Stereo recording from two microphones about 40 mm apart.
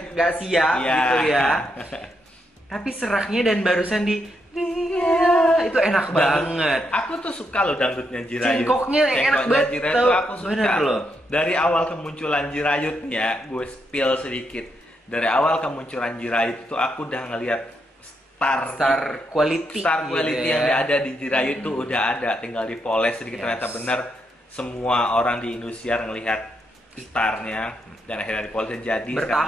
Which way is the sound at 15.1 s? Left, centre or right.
Left.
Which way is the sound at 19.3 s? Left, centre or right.
Centre.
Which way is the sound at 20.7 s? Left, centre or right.
Left.